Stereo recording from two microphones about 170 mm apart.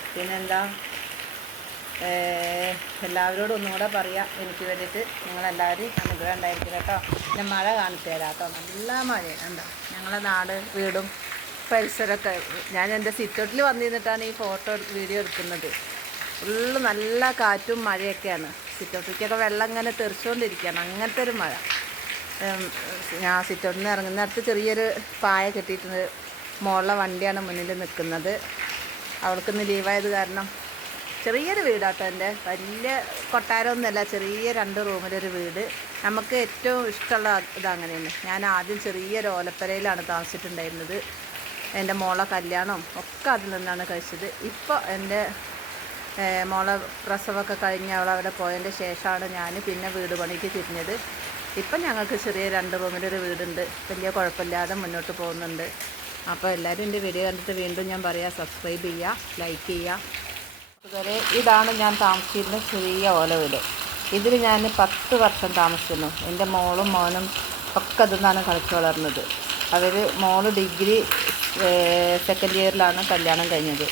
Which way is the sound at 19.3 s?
15° right (ahead or behind).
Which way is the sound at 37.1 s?
20° right (ahead or behind).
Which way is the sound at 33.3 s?
15° right (ahead or behind).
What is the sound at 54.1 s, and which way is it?
Speech, 10° right (ahead or behind).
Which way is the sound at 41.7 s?
10° right (ahead or behind).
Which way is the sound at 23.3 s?
5° right (ahead or behind).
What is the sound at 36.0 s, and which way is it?
Speech, 15° right (ahead or behind).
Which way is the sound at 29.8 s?
5° right (ahead or behind).